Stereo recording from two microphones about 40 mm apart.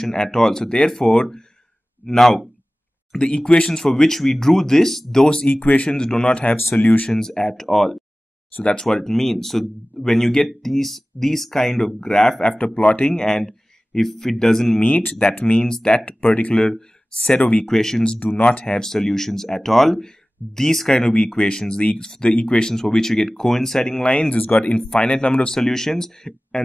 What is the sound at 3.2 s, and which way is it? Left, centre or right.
Speech, left.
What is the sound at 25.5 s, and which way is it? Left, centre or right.
Speech, centre.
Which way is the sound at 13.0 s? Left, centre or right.
Centre.